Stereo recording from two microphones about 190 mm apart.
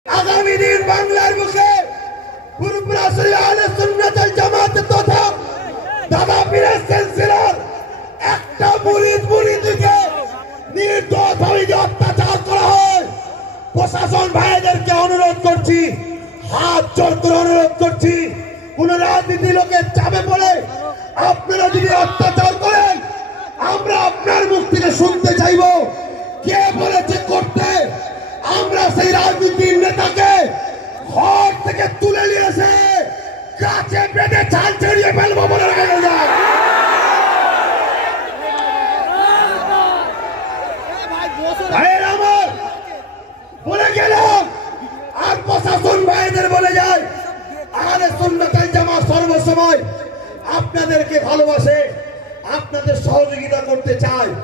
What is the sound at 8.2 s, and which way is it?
Music, 35° left (ahead or behind).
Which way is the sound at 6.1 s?
35° left (ahead or behind).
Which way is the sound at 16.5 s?
35° left (ahead or behind).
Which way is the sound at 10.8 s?
35° left (ahead or behind).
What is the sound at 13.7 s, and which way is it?
Music, 35° left (ahead or behind).